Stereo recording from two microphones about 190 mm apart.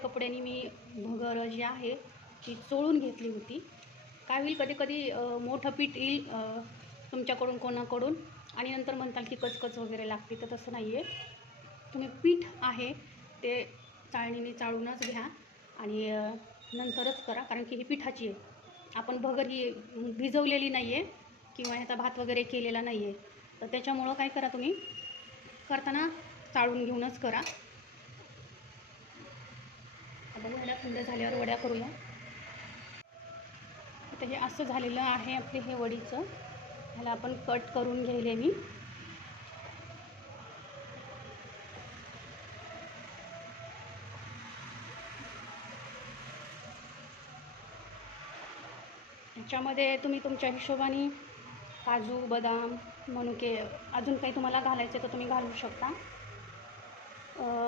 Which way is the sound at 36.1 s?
25° left (ahead or behind).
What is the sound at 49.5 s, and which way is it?
A woman's voice, 35° left (ahead or behind).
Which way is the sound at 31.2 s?
35° left (ahead or behind).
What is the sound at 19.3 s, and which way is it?
A man's voice, 35° left (ahead or behind).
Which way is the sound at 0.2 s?
35° left (ahead or behind).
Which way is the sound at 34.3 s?
35° left (ahead or behind).